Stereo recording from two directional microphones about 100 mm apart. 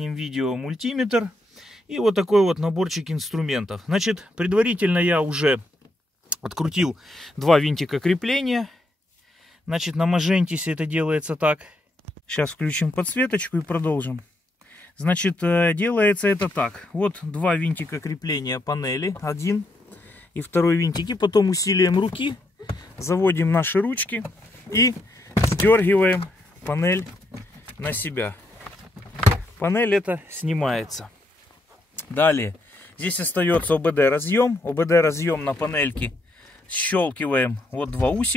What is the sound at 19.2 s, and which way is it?
Speech, 30° left (ahead or behind).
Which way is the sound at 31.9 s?
20° left (ahead or behind).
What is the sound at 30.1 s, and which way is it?
Speech, 20° right (ahead or behind).